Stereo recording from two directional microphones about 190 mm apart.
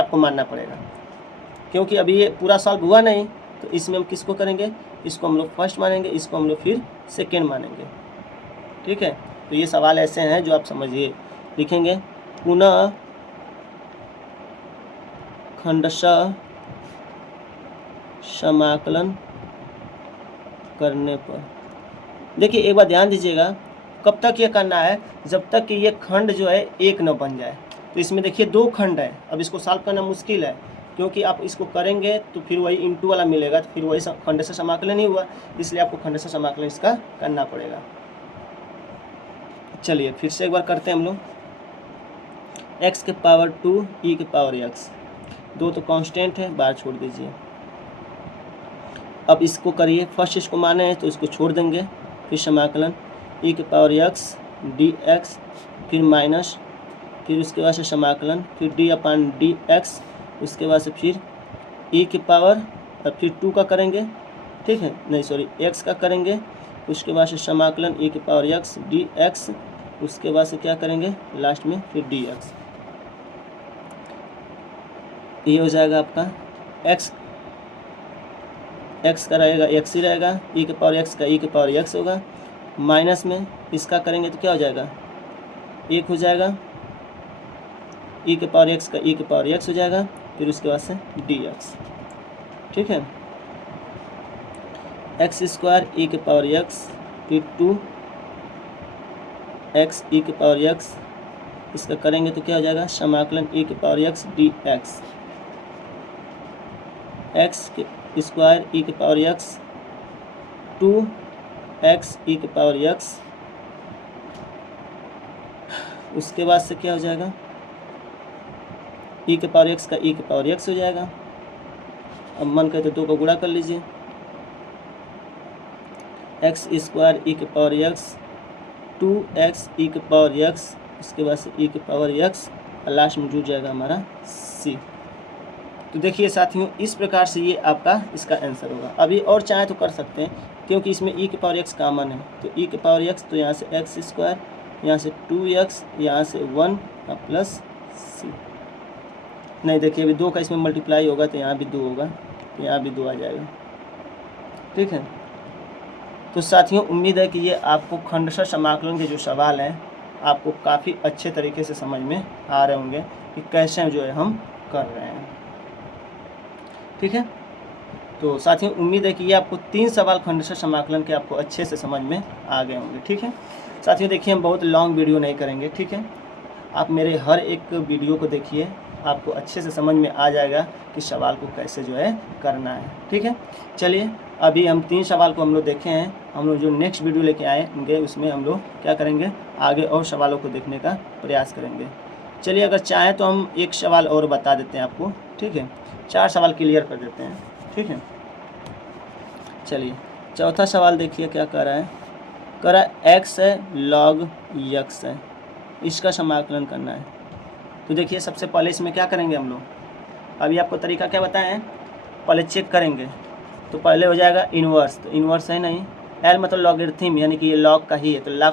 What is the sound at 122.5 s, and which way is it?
Speech, 25° left (ahead or behind).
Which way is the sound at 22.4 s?
35° left (ahead or behind).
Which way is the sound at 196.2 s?
20° left (ahead or behind).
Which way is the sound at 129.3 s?
30° left (ahead or behind).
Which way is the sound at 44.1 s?
30° left (ahead or behind).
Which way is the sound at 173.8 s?
20° left (ahead or behind).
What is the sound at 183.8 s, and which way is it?
A man's voice, 20° left (ahead or behind).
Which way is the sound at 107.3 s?
30° left (ahead or behind).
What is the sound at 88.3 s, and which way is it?
Speech, 30° left (ahead or behind).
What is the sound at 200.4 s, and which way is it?
Speech, 25° left (ahead or behind).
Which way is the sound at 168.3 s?
20° left (ahead or behind).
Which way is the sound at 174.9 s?
20° left (ahead or behind).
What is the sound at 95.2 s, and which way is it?
Speech, 30° left (ahead or behind).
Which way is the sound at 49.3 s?
30° left (ahead or behind).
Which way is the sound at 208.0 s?
20° left (ahead or behind).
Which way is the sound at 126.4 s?
30° left (ahead or behind).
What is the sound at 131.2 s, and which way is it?
Speech, 30° left (ahead or behind).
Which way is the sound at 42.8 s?
30° left (ahead or behind).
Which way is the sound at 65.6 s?
30° left (ahead or behind).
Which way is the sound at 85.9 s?
30° left (ahead or behind).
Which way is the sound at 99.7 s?
25° left (ahead or behind).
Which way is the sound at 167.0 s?
20° left (ahead or behind).